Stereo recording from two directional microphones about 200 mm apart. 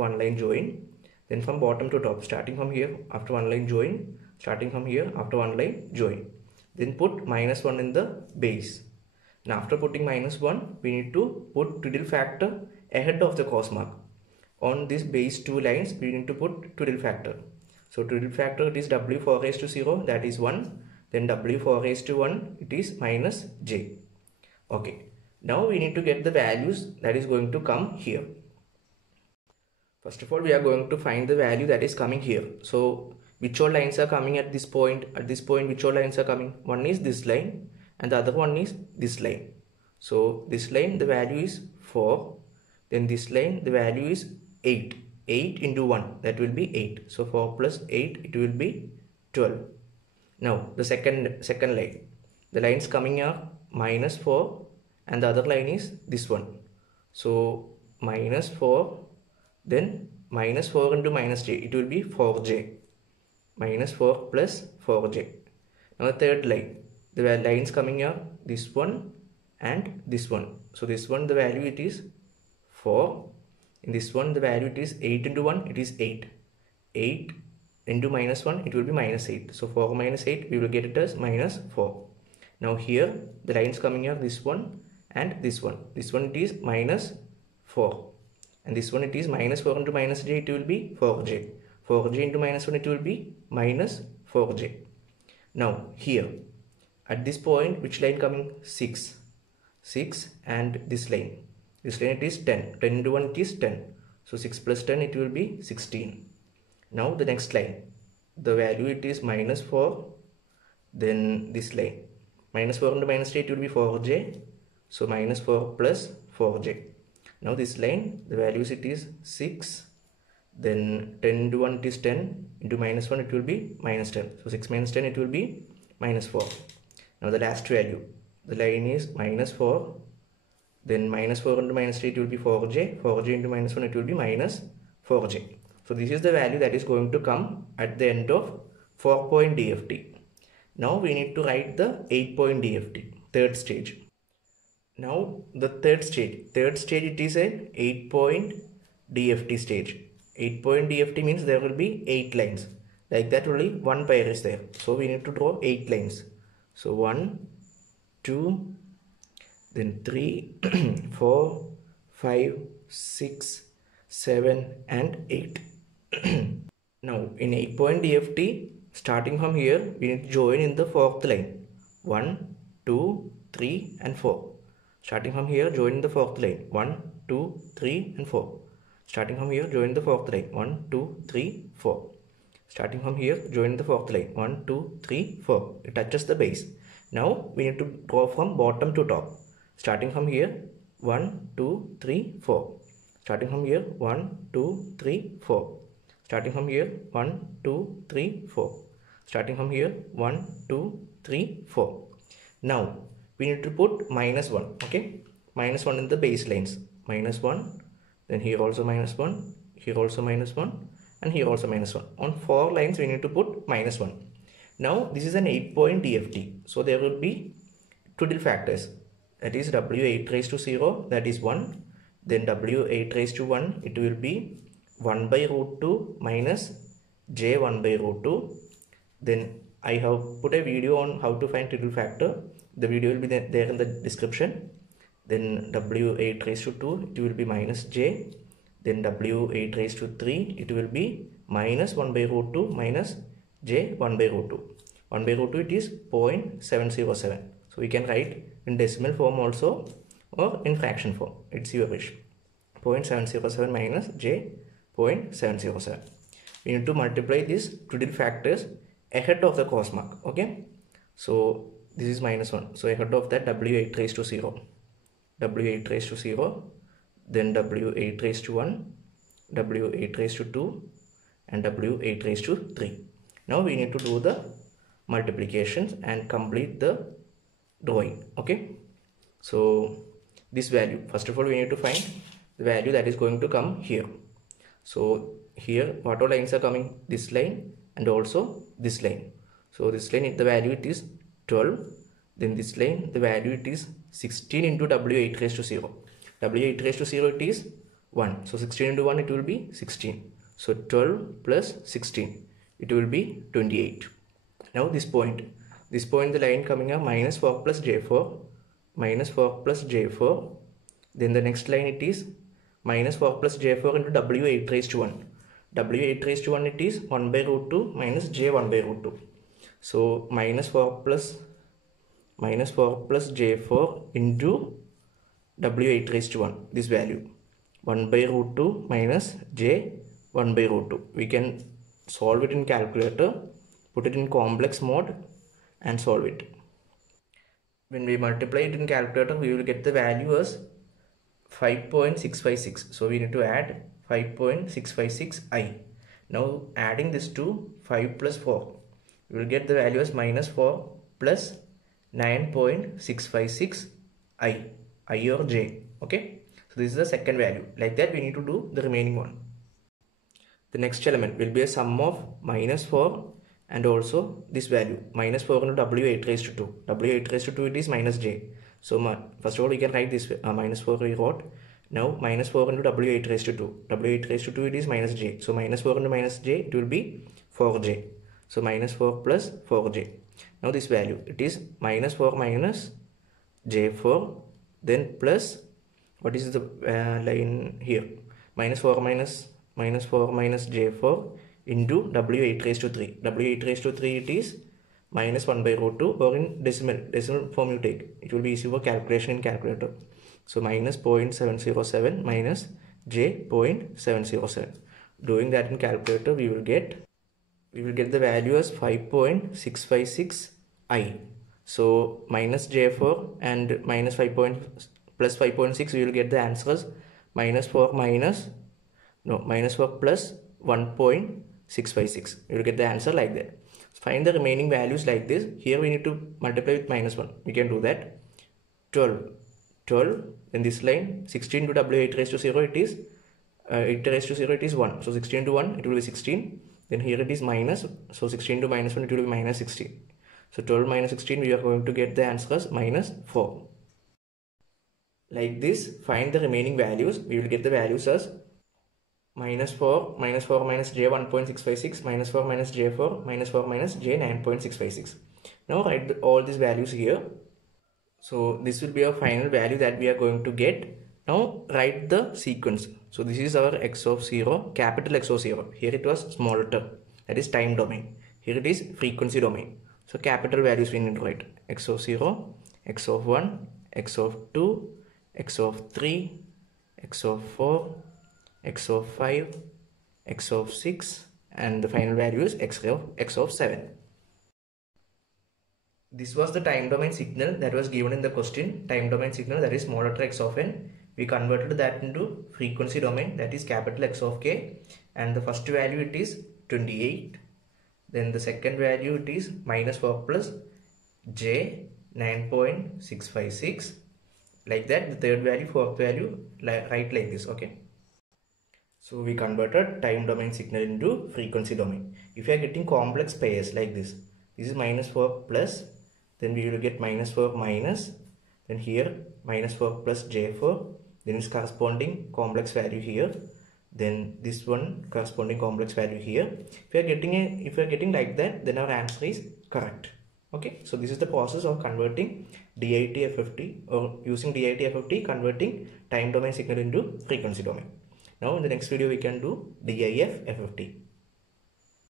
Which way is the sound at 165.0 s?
45° right (ahead or behind).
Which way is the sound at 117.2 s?
45° right (ahead or behind).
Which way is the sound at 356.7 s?
55° right (ahead or behind).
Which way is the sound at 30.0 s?
45° right (ahead or behind).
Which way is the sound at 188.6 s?
45° right (ahead or behind).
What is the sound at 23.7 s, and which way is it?
Speech, 45° right (ahead or behind).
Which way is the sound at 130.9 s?
50° right (ahead or behind).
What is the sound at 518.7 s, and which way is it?
Speech, 35° right (ahead or behind).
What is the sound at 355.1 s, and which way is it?
Speech, 55° right (ahead or behind).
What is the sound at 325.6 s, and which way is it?
Speech, 40° right (ahead or behind).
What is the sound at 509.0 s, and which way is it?
Speech, 40° right (ahead or behind).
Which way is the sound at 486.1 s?
50° right (ahead or behind).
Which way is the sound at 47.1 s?
50° right (ahead or behind).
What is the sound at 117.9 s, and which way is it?
Speech, 45° right (ahead or behind).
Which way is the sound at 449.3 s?
30° right (ahead or behind).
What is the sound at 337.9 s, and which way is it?
Speech, 55° right (ahead or behind).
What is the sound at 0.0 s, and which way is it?
Speech, 45° right (ahead or behind).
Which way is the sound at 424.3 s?
40° right (ahead or behind).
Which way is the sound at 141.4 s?
45° right (ahead or behind).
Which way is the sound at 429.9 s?
45° right (ahead or behind).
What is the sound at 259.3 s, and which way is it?
Speech, 40° right (ahead or behind).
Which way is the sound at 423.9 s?
40° right (ahead or behind).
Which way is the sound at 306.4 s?
45° right (ahead or behind).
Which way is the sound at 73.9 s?
50° right (ahead or behind).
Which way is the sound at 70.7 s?
50° right (ahead or behind).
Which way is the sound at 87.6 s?
50° right (ahead or behind).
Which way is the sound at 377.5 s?
40° right (ahead or behind).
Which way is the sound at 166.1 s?
45° right (ahead or behind).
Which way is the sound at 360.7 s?
40° right (ahead or behind).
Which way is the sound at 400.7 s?
40° right (ahead or behind).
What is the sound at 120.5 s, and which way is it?
Speech, 50° right (ahead or behind).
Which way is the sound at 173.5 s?
45° right (ahead or behind).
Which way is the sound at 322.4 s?
35° right (ahead or behind).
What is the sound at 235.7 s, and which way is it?
Speech, 40° right (ahead or behind).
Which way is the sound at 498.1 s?
50° right (ahead or behind).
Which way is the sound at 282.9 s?
45° right (ahead or behind).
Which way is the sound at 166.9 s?
40° right (ahead or behind).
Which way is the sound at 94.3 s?
50° right (ahead or behind).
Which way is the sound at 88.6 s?
50° right (ahead or behind).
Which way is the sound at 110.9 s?
50° right (ahead or behind).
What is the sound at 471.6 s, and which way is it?
Speech, 45° right (ahead or behind).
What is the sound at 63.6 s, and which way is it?
Speech, 50° right (ahead or behind).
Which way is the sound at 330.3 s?
40° right (ahead or behind).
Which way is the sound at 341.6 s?
55° right (ahead or behind).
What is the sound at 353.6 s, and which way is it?
Speech, 55° right (ahead or behind).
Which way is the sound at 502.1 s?
50° right (ahead or behind).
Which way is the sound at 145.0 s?
40° right (ahead or behind).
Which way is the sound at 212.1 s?
45° right (ahead or behind).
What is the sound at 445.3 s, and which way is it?
Speech, 35° right (ahead or behind).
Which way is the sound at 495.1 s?
50° right (ahead or behind).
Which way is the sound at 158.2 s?
45° right (ahead or behind).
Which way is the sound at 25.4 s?
45° right (ahead or behind).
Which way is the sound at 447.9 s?
35° right (ahead or behind).